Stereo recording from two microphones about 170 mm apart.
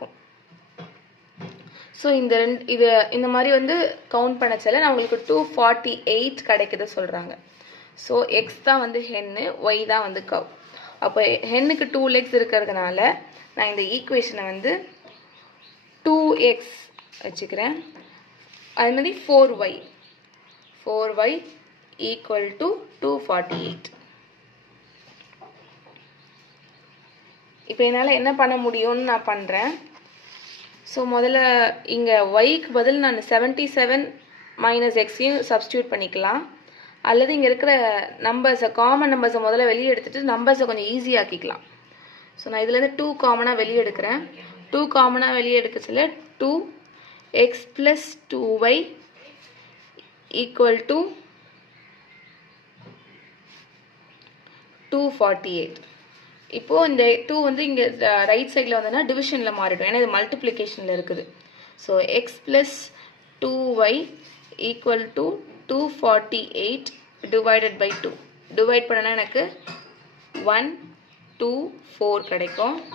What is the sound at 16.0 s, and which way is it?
A woman's voice, 30° left (ahead or behind).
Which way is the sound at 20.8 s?
25° left (ahead or behind).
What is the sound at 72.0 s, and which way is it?
A woman's voice, 35° left (ahead or behind).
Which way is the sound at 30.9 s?
20° left (ahead or behind).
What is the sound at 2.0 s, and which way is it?
A woman's voice, 25° left (ahead or behind).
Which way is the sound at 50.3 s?
35° left (ahead or behind).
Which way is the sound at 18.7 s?
25° left (ahead or behind).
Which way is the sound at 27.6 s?
20° left (ahead or behind).